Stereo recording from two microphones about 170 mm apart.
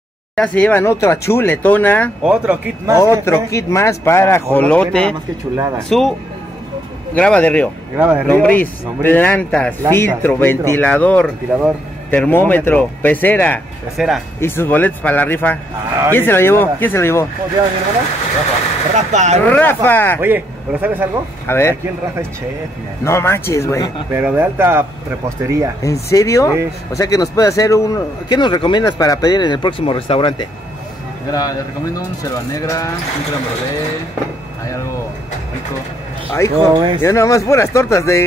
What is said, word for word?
Ya se llevan otra chuletona. Otro kit más. Otro jefe. kit más para Ajolote. Más que chulada. Su grava de río. Grava de río. Lombriz, lombriz plantas, plantas, filtro, filtro ventilador, ventilador, termómetro, termómetro, pecera. Pecera. Y sus boletos para la rifa. Ay, ¿Quién se lo llevó? Chulada. ¿Quién se lo llevó? ¿Cómo se llama mi hermano? Rafa. Rafa. Rafa. Oye, ¿pero sabes algo? A ver. Aquí el Rafa es chef. Mira. No manches, güey. Pero de alta repostería. ¿En serio? Sí. O sea que nos puede hacer un... ¿Qué nos recomiendas para pedir en el próximo restaurante? Mira, les recomiendo un selva negra, un crème brûlée, hay algo rico. Ay, hijo, yo nada más puras tortas de...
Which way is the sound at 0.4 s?
10° left (ahead or behind).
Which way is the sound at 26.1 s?
20° left (ahead or behind).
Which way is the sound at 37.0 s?
15° left (ahead or behind).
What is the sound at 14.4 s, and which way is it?
Speech, 15° left (ahead or behind).